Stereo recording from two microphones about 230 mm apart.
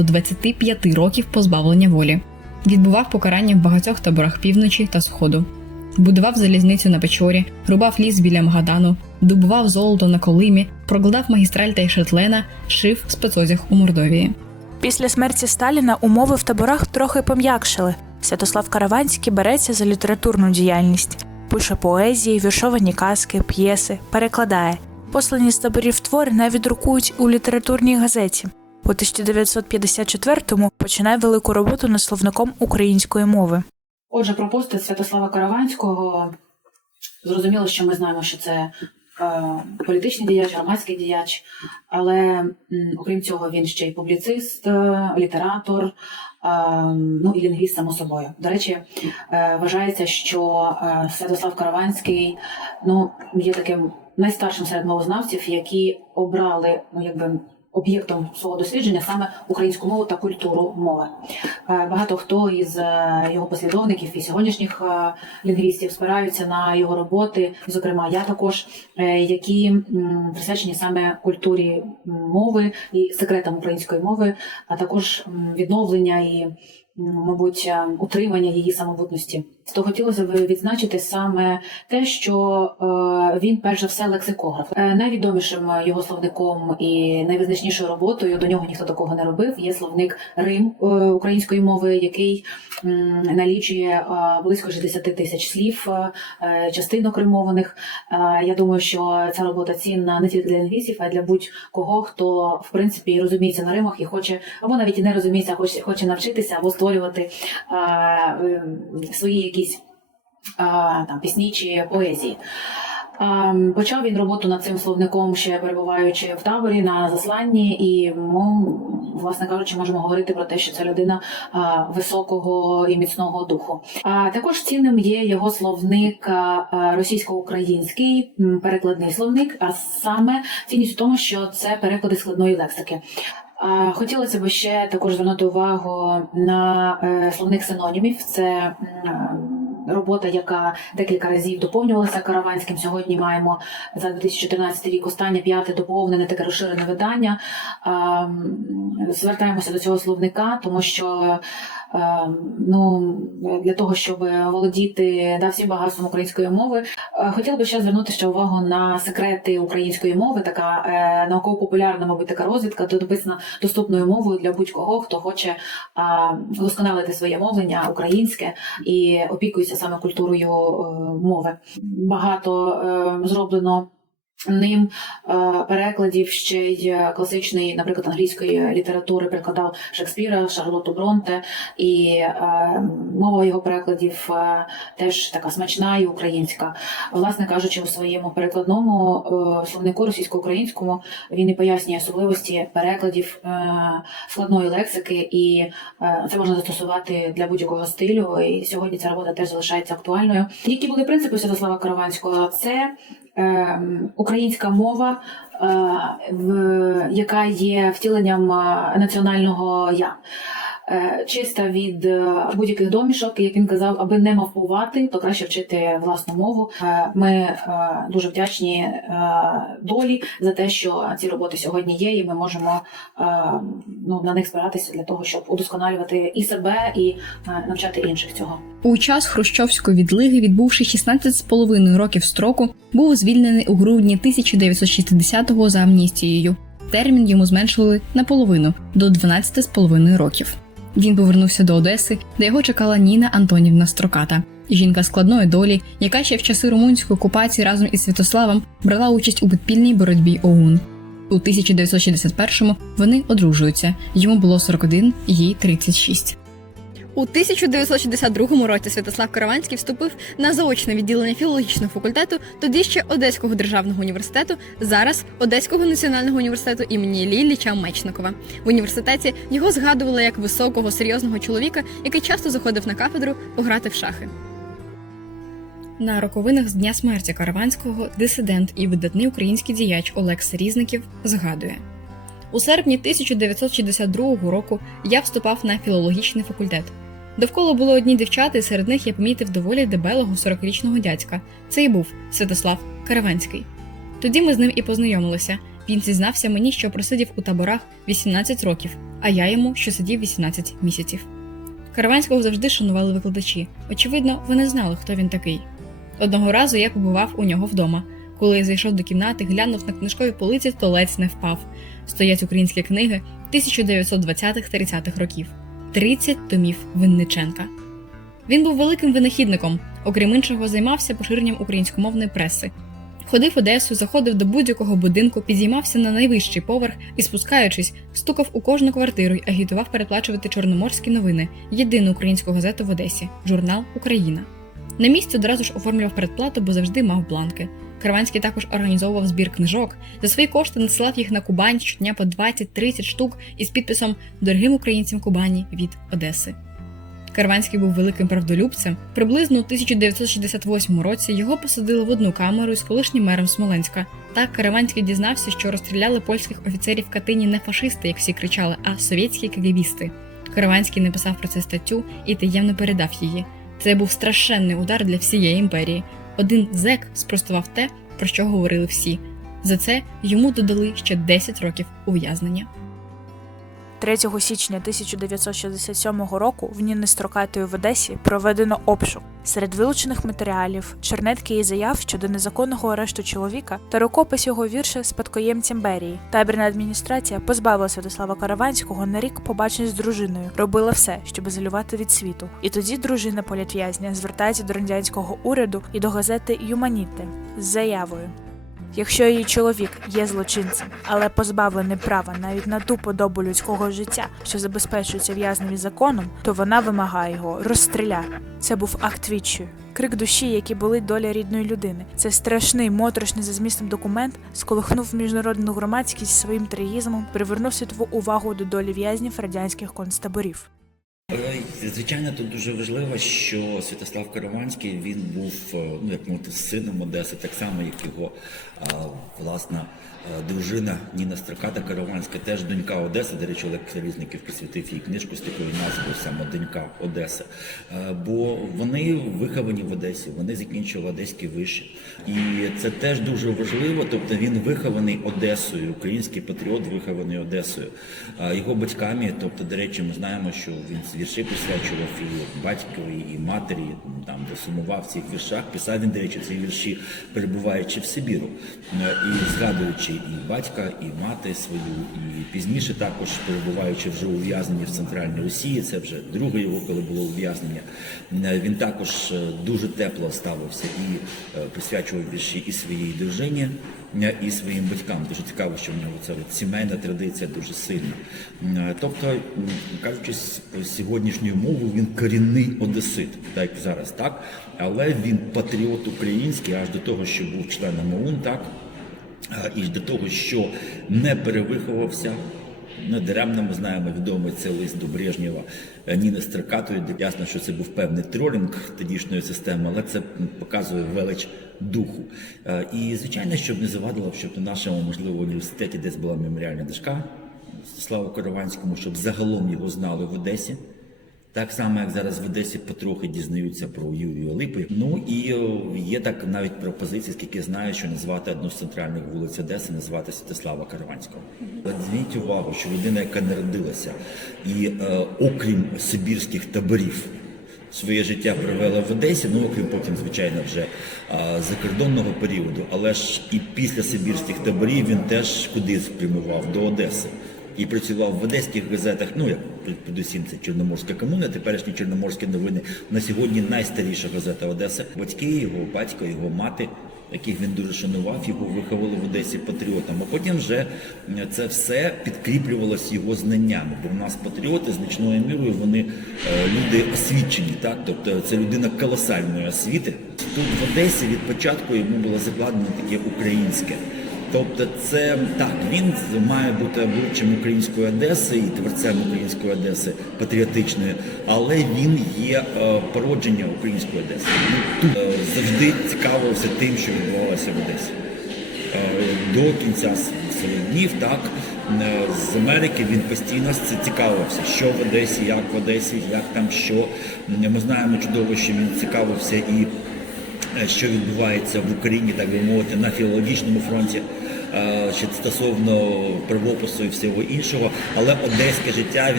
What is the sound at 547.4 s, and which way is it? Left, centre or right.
A man's voice, right.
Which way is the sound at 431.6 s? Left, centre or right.
Right.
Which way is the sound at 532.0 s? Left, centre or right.
Right.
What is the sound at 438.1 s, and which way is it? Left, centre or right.
A man's voice, right.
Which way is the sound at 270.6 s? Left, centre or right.
Right.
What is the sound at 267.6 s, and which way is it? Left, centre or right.
Speech, right.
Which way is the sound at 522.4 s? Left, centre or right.
Right.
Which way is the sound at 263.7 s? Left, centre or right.
Right.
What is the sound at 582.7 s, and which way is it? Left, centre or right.
Speech, right.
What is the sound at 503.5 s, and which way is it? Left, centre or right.
A man's voice, right.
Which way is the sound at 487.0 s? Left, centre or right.
Right.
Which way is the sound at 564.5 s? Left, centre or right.
Right.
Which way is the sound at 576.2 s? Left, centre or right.
Right.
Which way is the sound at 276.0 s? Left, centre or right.
Right.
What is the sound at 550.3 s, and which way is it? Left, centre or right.
A man's voice, right.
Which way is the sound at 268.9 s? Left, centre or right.
Right.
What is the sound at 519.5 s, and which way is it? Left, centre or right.
A man's voice, right.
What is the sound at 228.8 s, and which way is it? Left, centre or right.
Speech, right.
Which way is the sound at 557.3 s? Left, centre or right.
Right.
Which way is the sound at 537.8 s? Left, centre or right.
Right.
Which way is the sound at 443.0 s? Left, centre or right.
Right.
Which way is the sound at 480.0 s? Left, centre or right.
Right.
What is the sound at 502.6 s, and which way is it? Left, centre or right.
A man's voice, right.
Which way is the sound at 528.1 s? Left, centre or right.
Right.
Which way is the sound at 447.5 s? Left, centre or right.
Right.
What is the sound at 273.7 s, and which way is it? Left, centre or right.
Speech, right.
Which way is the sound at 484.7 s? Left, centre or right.
Right.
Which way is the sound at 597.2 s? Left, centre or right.
Right.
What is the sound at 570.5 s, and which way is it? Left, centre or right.
A man's voice, right.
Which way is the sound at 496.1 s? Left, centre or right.
Right.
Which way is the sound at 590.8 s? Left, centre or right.
Right.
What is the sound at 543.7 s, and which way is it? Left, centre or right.
A man's voice, right.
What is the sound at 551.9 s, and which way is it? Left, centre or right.
A man's voice, right.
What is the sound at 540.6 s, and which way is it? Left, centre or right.
A man's voice, right.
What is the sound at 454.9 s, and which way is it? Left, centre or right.
A man's voice, right.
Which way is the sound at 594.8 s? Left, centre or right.
Right.